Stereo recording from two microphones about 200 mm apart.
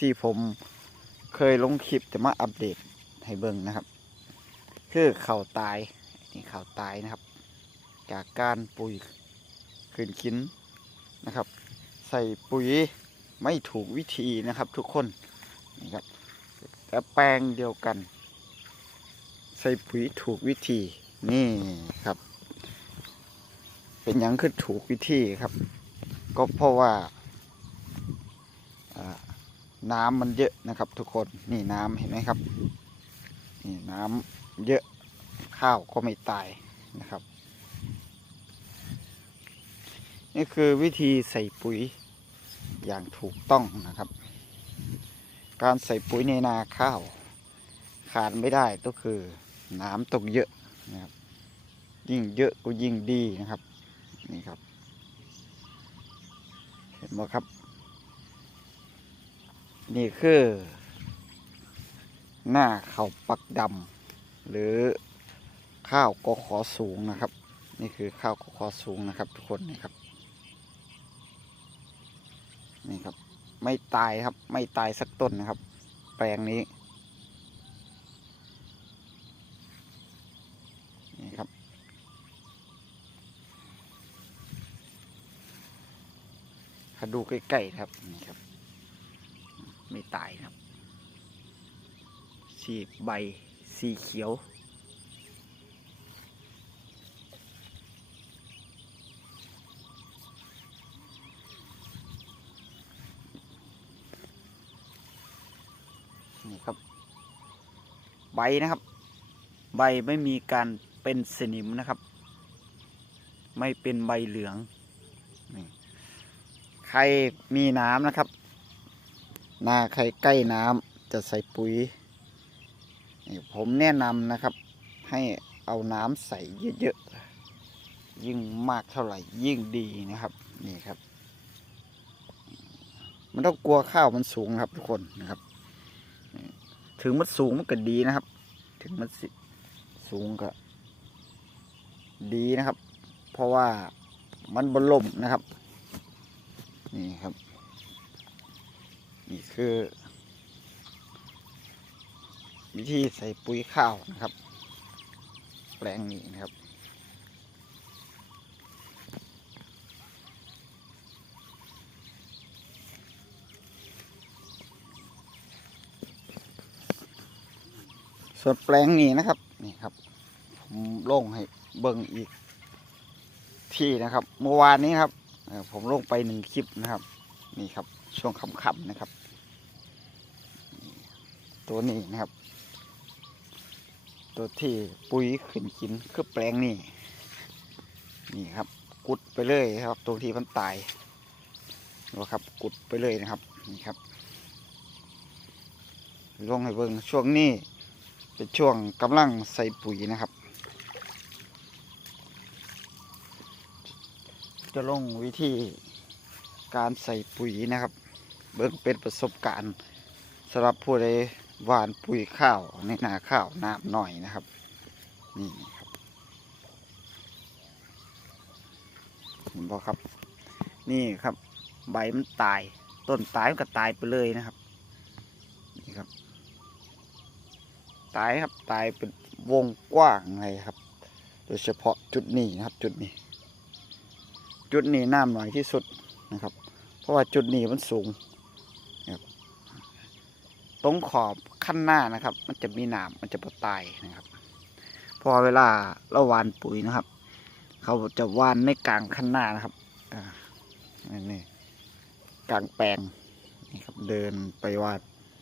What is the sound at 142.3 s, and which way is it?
Speech, 15° right (ahead or behind).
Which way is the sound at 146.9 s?
Centre (ahead or behind).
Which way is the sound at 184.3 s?
10° right (ahead or behind).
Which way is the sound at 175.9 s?
10° right (ahead or behind).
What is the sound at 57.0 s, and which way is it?
Speech, 15° right (ahead or behind).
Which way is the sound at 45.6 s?
Centre (ahead or behind).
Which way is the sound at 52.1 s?
5° right (ahead or behind).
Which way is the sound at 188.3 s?
10° right (ahead or behind).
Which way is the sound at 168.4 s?
15° right (ahead or behind).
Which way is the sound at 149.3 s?
Centre (ahead or behind).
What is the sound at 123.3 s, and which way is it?
Speech, 20° right (ahead or behind).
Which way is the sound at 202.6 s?
55° left (ahead or behind).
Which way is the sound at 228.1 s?
5° right (ahead or behind).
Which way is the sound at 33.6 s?
10° right (ahead or behind).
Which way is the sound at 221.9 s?
10° right (ahead or behind).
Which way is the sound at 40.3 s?
Centre (ahead or behind).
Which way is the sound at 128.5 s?
Centre (ahead or behind).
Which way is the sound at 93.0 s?
5° right (ahead or behind).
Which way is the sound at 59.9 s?
10° right (ahead or behind).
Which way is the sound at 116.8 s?
10° right (ahead or behind).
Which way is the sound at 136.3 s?
5° left (ahead or behind).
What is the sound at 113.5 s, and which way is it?
Speech, 10° right (ahead or behind).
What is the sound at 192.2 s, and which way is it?
Speech, 5° left (ahead or behind).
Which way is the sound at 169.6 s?
5° right (ahead or behind).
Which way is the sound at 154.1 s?
10° left (ahead or behind).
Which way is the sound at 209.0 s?
Centre (ahead or behind).